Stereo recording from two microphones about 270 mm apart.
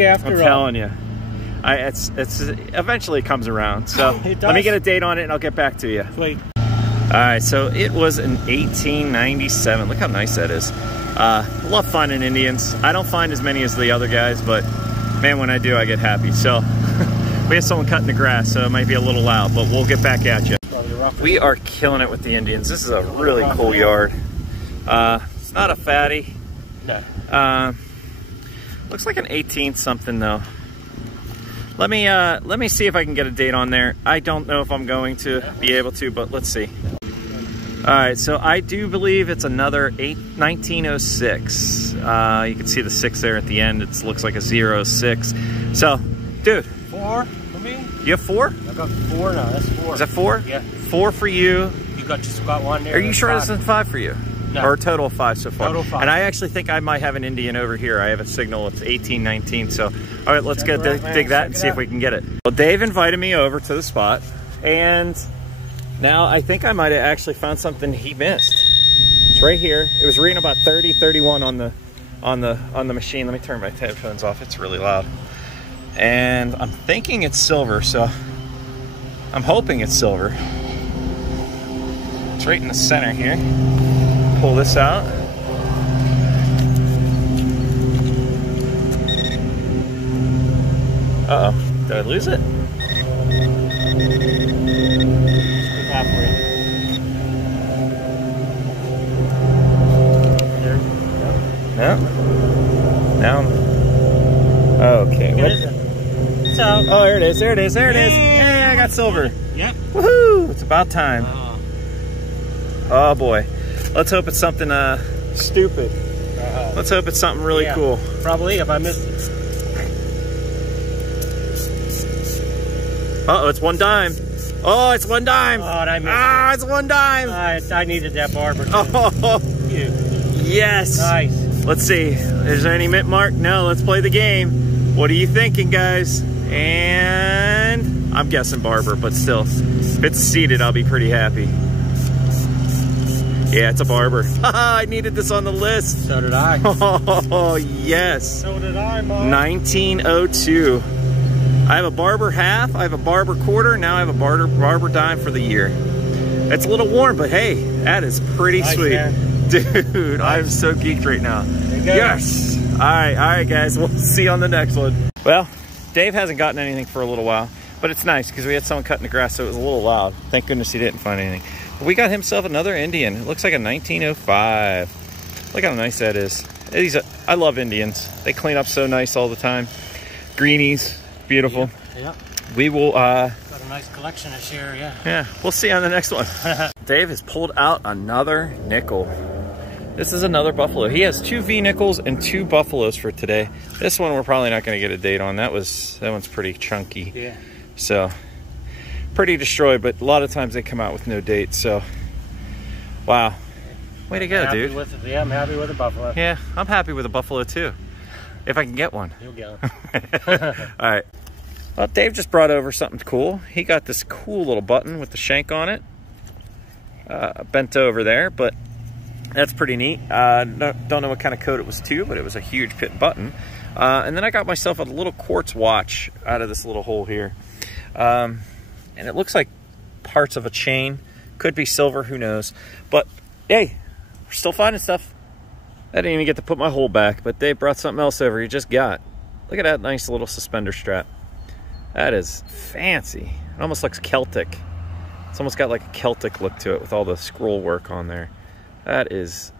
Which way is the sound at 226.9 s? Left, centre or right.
Centre.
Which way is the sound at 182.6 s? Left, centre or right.
Centre.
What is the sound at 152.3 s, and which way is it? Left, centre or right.
Speech, centre.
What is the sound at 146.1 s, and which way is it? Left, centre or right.
Speech, centre.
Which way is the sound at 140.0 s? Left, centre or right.
Centre.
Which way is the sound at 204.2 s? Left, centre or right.
Centre.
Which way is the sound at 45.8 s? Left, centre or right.
Centre.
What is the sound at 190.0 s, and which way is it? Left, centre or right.
Speech, centre.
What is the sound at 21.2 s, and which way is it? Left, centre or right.
Speech, centre.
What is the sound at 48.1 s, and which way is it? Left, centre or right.
Speech, centre.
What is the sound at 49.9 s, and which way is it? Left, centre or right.
Speech, centre.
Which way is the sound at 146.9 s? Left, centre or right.
Right.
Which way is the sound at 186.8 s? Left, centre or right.
Centre.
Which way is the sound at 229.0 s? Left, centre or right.
Centre.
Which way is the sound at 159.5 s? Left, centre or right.
Centre.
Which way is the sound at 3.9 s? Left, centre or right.
Left.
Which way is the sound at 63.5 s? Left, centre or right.
Centre.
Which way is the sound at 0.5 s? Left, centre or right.
Centre.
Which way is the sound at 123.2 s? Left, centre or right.
Centre.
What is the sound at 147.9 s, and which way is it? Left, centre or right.
Speech, centre.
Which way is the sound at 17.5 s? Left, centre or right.
Centre.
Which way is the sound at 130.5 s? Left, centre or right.
Centre.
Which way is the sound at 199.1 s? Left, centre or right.
Centre.